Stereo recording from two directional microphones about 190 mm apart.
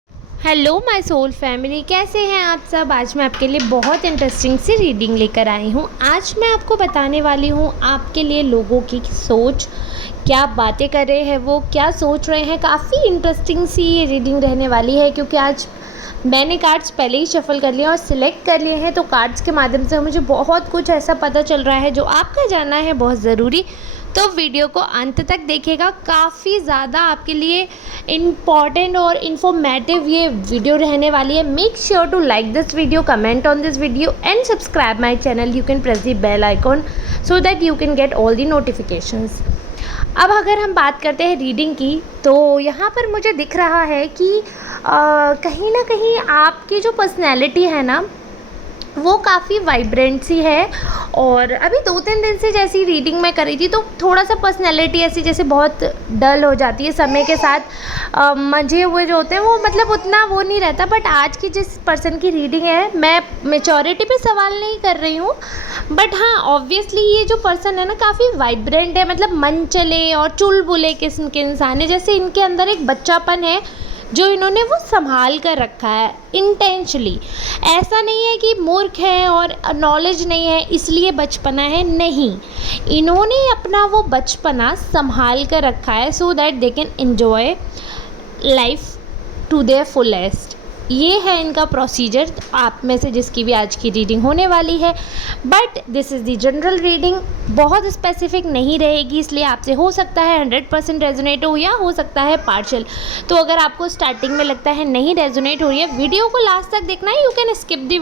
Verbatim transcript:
Hello my soul family, कैसे हैं आप सब। आज मैं आपके लिए बहुत इंटरेस्टिंग सी रीडिंग लेकर आई हूँ। आज मैं आपको बताने वाली हूँ आपके लिए लोगों की सोच, क्या बातें कर रहे हैं वो, क्या सोच रहे हैं। काफ़ी इंटरेस्टिंग सी ये रीडिंग रहने वाली है क्योंकि आज मैंने कार्ड्स पहले ही शफल कर लिए और सिलेक्ट कर लिए हैं, तो कार्ड्स के माध्यम से मुझे बहुत कुछ ऐसा पता चल रहा है जो आपका जानना है बहुत ज़रूरी। तो वीडियो को अंत तक देखिएगा, काफ़ी ज़्यादा आपके लिए इम्पॉर्टेंट और इन्फॉर्मेटिव ये वीडियो रहने वाली है। Make sure to like this video, comment on this video and subscribe my channel. You can press the bell icon so that you can get all the notifications. अब अगर हम बात करते हैं रीडिंग की, तो यहाँ पर मुझे दिख रहा है कि आ, कहीं ना कहीं आपकी जो पर्सनैलिटी है ना वो काफ़ी वाइब्रेंट सी है। और अभी दो तीन दिन से जैसी रीडिंग मैं कर रही थी तो थोड़ा सा पर्सनैलिटी ऐसी जैसे बहुत डल हो जाती है समय के साथ। आ, मंझे हुए जो होते हैं वो मतलब उतना वो नहीं रहता। बट आज की जिस पर्सन की रीडिंग है, मैं मैच्योरिटी पे सवाल नहीं कर रही हूँ, बट हाँ ऑब्वियसली ये जो पर्सन है ना काफ़ी वाइब्रेंट है, मतलब मन चले और चुलबुले किस्म के इंसान है। जैसे इनके अंदर एक बच्चापन है जो इन्होंने वो संभाल कर रखा है इंटेंशली। ऐसा नहीं है कि मूर्ख है और नॉलेज नहीं है इसलिए बचपना है, नहीं, इन्होंने अपना वो बचपना संभाल कर रखा है so that they can enjoy life to their fullest. ये है इनका प्रोसीजर। तो आप में से जिसकी भी आज की रीडिंग होने वाली है, but this is the general reading, बहुत स्पेसिफिक नहीं रहेगी, इसलिए आपसे हो सकता है हंड्रेड परसेंट रेजोनेट हो या हो सकता है पार्शियल। तो अगर आपको स्टार्टिंग में लगता है नहीं रेजोनेट हो रही है, वीडियो को लास्ट तक देखना है, यू कैन स्किप दी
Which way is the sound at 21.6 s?
35° right (ahead or behind).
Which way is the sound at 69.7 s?
25° right (ahead or behind).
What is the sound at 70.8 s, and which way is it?
A child's voice, 30° right (ahead or behind).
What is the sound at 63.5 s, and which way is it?
A woman's voice, 25° right (ahead or behind).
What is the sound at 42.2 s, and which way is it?
A woman's voice, 20° right (ahead or behind).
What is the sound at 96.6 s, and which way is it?
A woman's voice, 15° right (ahead or behind).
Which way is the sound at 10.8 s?
40° right (ahead or behind).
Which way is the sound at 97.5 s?
35° right (ahead or behind).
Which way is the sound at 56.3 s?
10° right (ahead or behind).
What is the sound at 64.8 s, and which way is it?
A child's voice, 20° right (ahead or behind).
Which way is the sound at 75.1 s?
30° right (ahead or behind).